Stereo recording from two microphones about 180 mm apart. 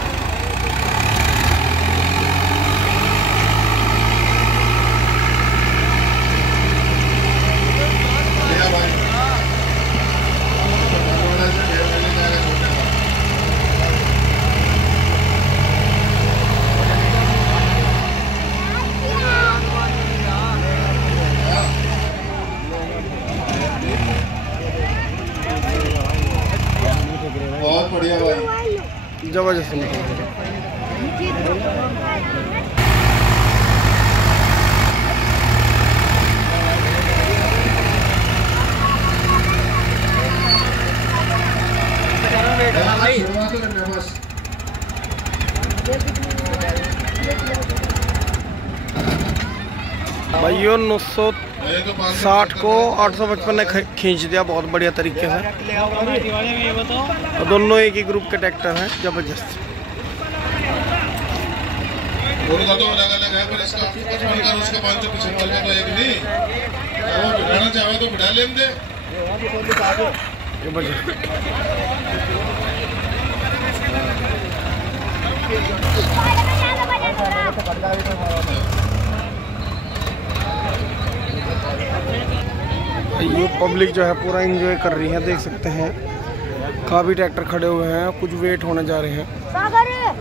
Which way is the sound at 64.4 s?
65° left (ahead or behind).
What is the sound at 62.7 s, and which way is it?
Speech, 90° left.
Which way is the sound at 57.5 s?
5° left (ahead or behind).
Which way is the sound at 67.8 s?
80° left.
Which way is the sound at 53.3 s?
Centre (ahead or behind).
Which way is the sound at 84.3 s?
20° left (ahead or behind).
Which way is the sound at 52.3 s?
10° left (ahead or behind).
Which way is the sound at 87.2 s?
10° right (ahead or behind).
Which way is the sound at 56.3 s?
50° left (ahead or behind).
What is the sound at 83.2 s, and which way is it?
Speech, centre (ahead or behind).